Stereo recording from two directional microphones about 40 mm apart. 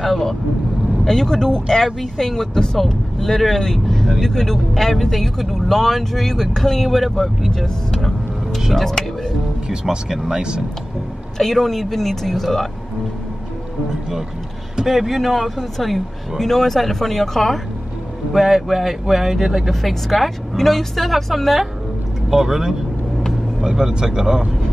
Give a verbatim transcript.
ever. And you could do everything with the soap. Literally. You could do everything. You could do laundry, you could clean with it, but we just, you know, we just play with it. Keeps my skin nice and cool. And you don't even need to use a lot. Exactly. Babe, you know, I was supposed to tell you, what? You know inside the front of your car, where I, where I, where I did like the fake scratch? Mm-hmm. You know you still have some there? Oh, really? Well, you better take that off.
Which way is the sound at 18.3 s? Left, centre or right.
Centre.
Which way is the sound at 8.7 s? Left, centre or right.
Centre.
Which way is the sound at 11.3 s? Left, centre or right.
Centre.